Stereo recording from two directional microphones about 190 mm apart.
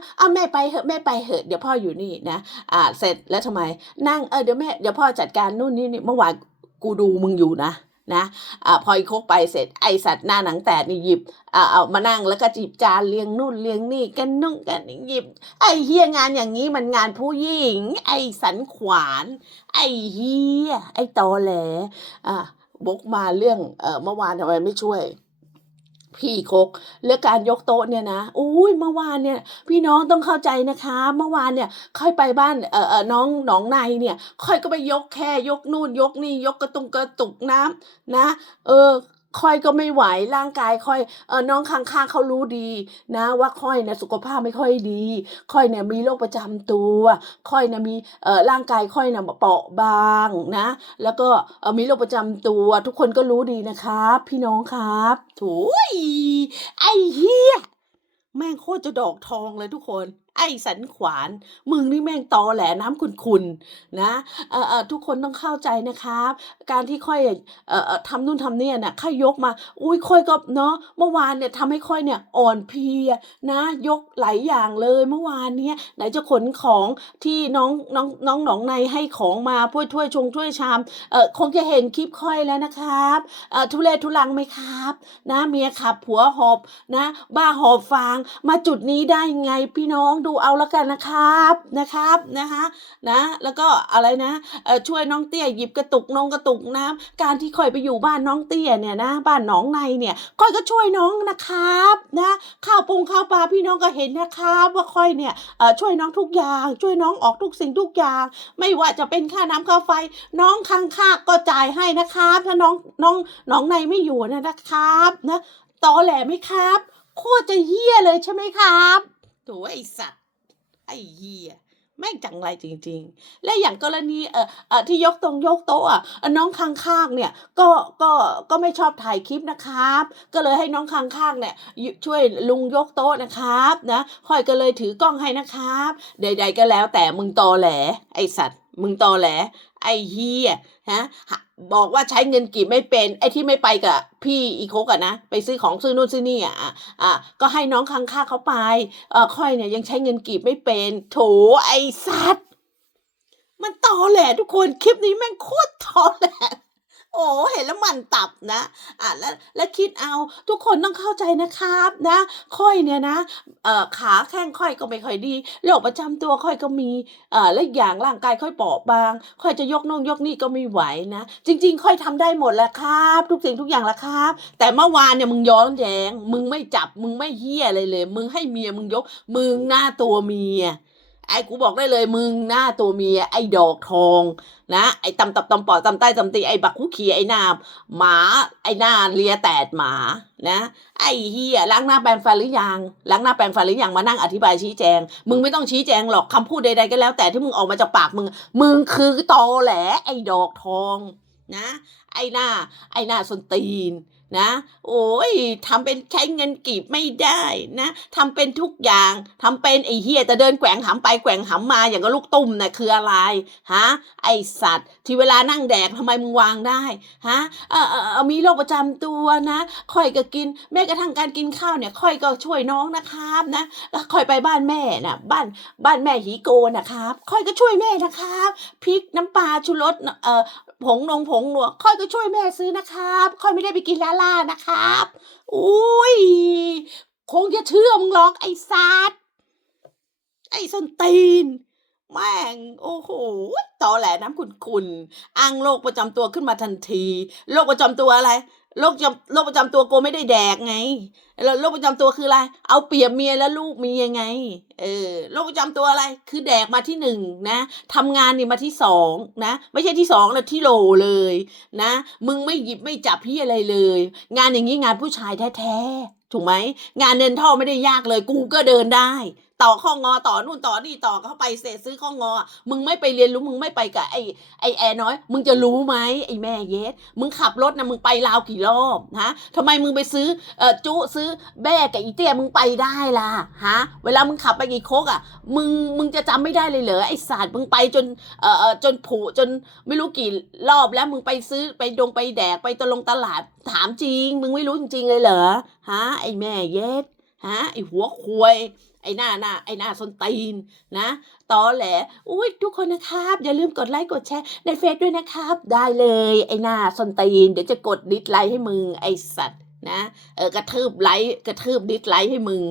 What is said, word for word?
อ้าวแม่ไปเหอะแม่ไปเหอะเดี๋ยวพ่ออยู่นี่นะอ่าเสร็จแล้วทำไมนั่งเออเดี๋ยวแม่เดี๋ยวพ่อจัดการนู่นนี่นี่เมื่อวานกูดูมึงอยู่นะนะอ่าพออีโคกไปเสร็จไอสัตว์หน้าหนังแตกนี่หยิบอ่าเอามานั่งแล้วก็จีบจานเลี้ยงนู่นเลี้ยงนี่กันนุ่งกันหยิบไอเฮียงานอย่างนี้มันงานผู้หญิงไอสันขวานไอเฮียไอตอแหลอ่าบกมาเรื่องเอ่อเมื่อวานทำไมไม่ช่วยพี่โคกเรื่องการยกโต๊ะเนี่ยนะอุ้ยเมื่อวานเนี่ยพี่น้องต้องเข้าใจนะคะเมื่อวานเนี่ยค่อยไปบ้านเอ่อเอ่อน้องหนองในเนี่ยค่อยก็ไปยกแค่ยกนู่นยกนี่ยกกระตุงกระตุกน้ำนะเออค่อยก็ไม่ไหวร่างกายค่อยเออน้องข้างๆเขารู้ดีนะว่าค่อยเนี่ยสุขภาพไม่ค่อยดีค่อยเนี่ยมีโรคประจำตัวค่อยเนี่ยมีเอ่อร่างกายค่อยเนี่ยเปราะบางนะแล้วก็เอ่อมีโรคประจำตัวทุกคนก็รู้ดีนะครับพี่น้องครับโถ่ไอ้เหี้ยแม่งโคตรจะดอกทองเลยทุกคนไอ้สันขวานมึงนี่แม่งตอแหลน้ำขุนๆนะเอ่อเอ่อทุกคนต้องเข้าใจนะครับการที่ค่อยเอ่อเอ่อทำนู่นทำเนี่ยน่ะค่อยยกมาอุ้ยค่อยก็เนาะเมื่อวานเนี่ยทำให้ค่อยเนี่ยอ่อนเพลียนะยกหลายอย่างเลยเมื่อวานเนี้ยไหนจะขนของที่น้องน้องน้องหนองในให้ของมาถ้วยถ้วยชงถ้วยชามเอ่อคงจะเห็นคลิปค่อยแล้วนะครับเอ่อทุเรศทุลังไหมครับนะเมียขับผัวหอบนะบ้าหอบฟางมาจุดนี้ได้ไงพี่น้องดูเอาแล้วกันนะครับนะครับนะคะนะแล้วก็อะไรนะเอ่อช่วยน้องเตี้ยหยิบกระตุกน้องกระตุกน้ำการที่ค่อยไปอยู่บ้านน้องเตี้ยเนี่ยนะบ้านหนองในเนี่ยค่อยก็ช่วยน้องนะครับนะข้าวปรุงข้าวปลาพี่น้องก็เห็นนะครับว่าค่อยเนี่ยเอ่อช่วยน้องทุกอย่างช่วยน้องออกทุกสิ่งทุกอย่างไม่ว่าจะเป็นค่าน้ำค่าไฟน้องข้างๆก็จ่ายให้นะครับถ้าน้องน้องน้องในไม่อยู่นะนะครับนะตอแหลไหมครับโคตรจะเหี้ยเลยใช่ไหมครับโถ่ไอ้สัตว์ไอ้เหี้ยแม่งจังไรจริงๆและอย่างกรณีเอ่อเอ่อที่ยกตรงยกโต๊ะอ่ะน้องข้างๆเนี่ยก็ก็ก็ไม่ชอบถ่ายคลิปนะครับก็เลยให้น้องข้างๆเนี่ยช่วยลุงยกโต๊ะนะครับนะค่อยก็เลยถือกล้องให้นะครับใดๆก็แล้วแต่มึงตอแหลไอ้สัตว์มึงตอแหลไอ้เหี้ยฮะบอกว่าใช้เงินกี่ไม่เป็นไอ้ที่ไม่ไปกับพี่อีโคกอะนะไปซื้อของซื้อนู่นซื้อนี่อ่ะอ่ะก็ให้น้องข้างๆเขาไปเออค่อยเนี่ยยังใช้เงินกีบไม่เป็นโถไอ้สัตว์มันตอแหลทุกคนคลิปนี้แม่งโคตรตอแหลโอ้เห็นแล้วมันตับนะ อ่ะแล้วแล้วคิดเอาทุกคนต้องเข้าใจนะครับนะค่อยเนี่ยนะเอ่อขาแข้งค่อยก็ไม่ค่อยดีโรคประจำตัวค่อยก็มีเอ่อและอย่างร่างกายค่อยเปราะบางค่อยจะยกน่องยกนี่ก็ไม่ไหวนะจริงๆค่อยทำได้หมดแหละครับทุกสิ่งทุกอย่างแหละครับแต่เมื่อวานเนี่ยมึงย้อนแย้งมึงไม่จับมึงไม่เหี้ยอะไรเลยมึงให้เมียมึงยกมึงหน้าตัวเมียไอ้กูบอกได้เลยมึงหน้าตัวเมียไอ้ดอกทองนะไอ้ตำตับตำปอดตำใต้ตำตีไอ้บักคุขีไอ้หน้าหมาไอ้หน้าเลียแตดหมานะไอ้เหี้ยล้างหน้าแปรงฟันหรือยังล้างหน้าแปรงฟันหรือยังมานั่งอธิบายชี้แจงมึงไม่ต้องชี้แจงหรอกคำพูดใดๆก็แล้วแต่ที่มึงออกมาจากปากมึงมึงคือตอแหลไอ้ดอกทองนะไอ้หน้าไอ้หน้าส้นตีนนะโอ้ยทำเป็นใช้เงินกีบไม่ได้นะทำเป็นทุกอย่างทำเป็นไอ้เหี้ยแต่เดินแกว่งหำไปแกว่งหำมาอย่างกับลูกตุ้มน่ะคืออะไรฮะไอ้สัตว์ที่เวลานั่งแดกทำไมมึงวางได้ฮะเออเออมีโรคประจำตัวนะค่อยก็กินแม้กระทั่งการกินข้าวเนี่ยค่อยก็ช่วยน้องนะครับนะแล้วค่อยไปบ้านแม่น่ะบ้านบ้านแม่หีโกนะครับค่อยก็ช่วยแม่นะครับพริกน้ำปลาชูรสเอ่อผงนงผงหนวกค่อยก็ช่วยแม่ซื้อนะครับค่อยไม่ได้ไปกินร้านล่านะครับอุ้ยคงจะเชื่อมึงหรอกไอ้สัตว์ไอ้ส้นตีนแม่งโอ้โหตอแหลน้ำขุ่นๆอ้างโรคประจำตัวขึ้นมาทันทีโรคประจำตัวอะไรโรคจำโรคประจำตัวกูไม่ได้แดกไงแล้วโรคประจำตัวคืออะไรเอาเปรียบเมียและลูกเมียไงเออโรคประจำตัวอะไรคือแดกมาที่หนึ่งนะทำงานนี่มาที่สองนะไม่ใช่ที่สองนะที่โหลเลยนะมึงไม่หยิบไม่จับพี่อะไรเลยงานอย่างนี้งานผู้ชายแท้ๆถูกไหมงานเดินท่อไม่ได้ยากเลยกูก็เดินได้ต่อข้องอต่อนู่นต่อนี่ต่อเข้าไปเสร็จซื้อข้องอมึงไม่ไปเรียนรู้มึงไม่ไปกับไอ้ไอ้แอร์น้อยมึงจะรู้ไหมไอ้แม่เย็ดมึงขับรถนะมึงไปลาวกี่รอบฮะทำไมมึงไปซื้อเอ่อจุซื้อแบ่กับอีเตี้ยมึงไปได้ล่ะฮะเวลามึงขับไปกี่โคกอ่ะมึงมึงจะจำไม่ได้เลยเหรอไอ้สัตว์มึงไปจนเอ่อจนผุจนไม่รู้กี่รอบแล้วมึงไปซื้อไปดงไปแดกไปตะลงตลาดถามจริงมึงไม่รู้จริงๆเลยเหรอฮะไอ้แม่เย็ดฮะไอ้หัวควายไอ้หน้าหน้าไอ้หน้าส้นตีนนะตอแหลอุ้ยทุกคนนะครับอย่าลืมกดไลค์กดแชร์ในเฟซด้วยนะครับได้เลยไอ้หน้าส้นตีนเดี๋ยวจะกดดิสไลค์ให้มึงไอ้สัตว์นะเออกระทืบไลค์กระทืบดิสไลค์ให้มึง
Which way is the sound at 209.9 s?
20° right (ahead or behind).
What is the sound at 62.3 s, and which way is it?
Speech, 20° right (ahead or behind).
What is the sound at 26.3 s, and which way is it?
Speech, 20° right (ahead or behind).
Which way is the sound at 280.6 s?
20° right (ahead or behind).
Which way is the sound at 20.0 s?
20° right (ahead or behind).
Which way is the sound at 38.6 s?
20° right (ahead or behind).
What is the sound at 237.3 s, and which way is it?
Speech, 25° right (ahead or behind).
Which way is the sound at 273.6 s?
20° right (ahead or behind).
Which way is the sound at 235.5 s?
40° right (ahead or behind).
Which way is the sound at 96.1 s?
25° right (ahead or behind).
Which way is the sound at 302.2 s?
20° right (ahead or behind).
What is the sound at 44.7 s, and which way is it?
A woman's voice, 15° right (ahead or behind).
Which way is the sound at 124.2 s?
25° right (ahead or behind).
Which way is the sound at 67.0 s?
20° right (ahead or behind).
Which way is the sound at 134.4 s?
25° right (ahead or behind).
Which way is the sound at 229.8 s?
20° right (ahead or behind).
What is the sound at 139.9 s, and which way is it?
Speech, 25° right (ahead or behind).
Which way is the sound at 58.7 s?
20° right (ahead or behind).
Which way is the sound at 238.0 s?
20° right (ahead or behind).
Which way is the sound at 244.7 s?
60° right (ahead or behind).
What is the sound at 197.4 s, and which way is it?
Speech, 20° right (ahead or behind).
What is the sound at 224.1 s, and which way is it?
Speech, 25° right (ahead or behind).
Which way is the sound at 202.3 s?
20° right (ahead or behind).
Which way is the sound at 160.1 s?
25° right (ahead or behind).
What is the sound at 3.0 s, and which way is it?
A child's voice, 25° right (ahead or behind).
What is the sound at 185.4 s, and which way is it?
A woman's voice, 20° right (ahead or behind).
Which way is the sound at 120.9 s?
65° right (ahead or behind).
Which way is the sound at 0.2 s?
20° right (ahead or behind).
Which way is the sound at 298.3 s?
60° right (ahead or behind).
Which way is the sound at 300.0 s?
20° right (ahead or behind).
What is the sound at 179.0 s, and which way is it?
A woman's voice, 20° right (ahead or behind).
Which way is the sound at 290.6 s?
20° right (ahead or behind).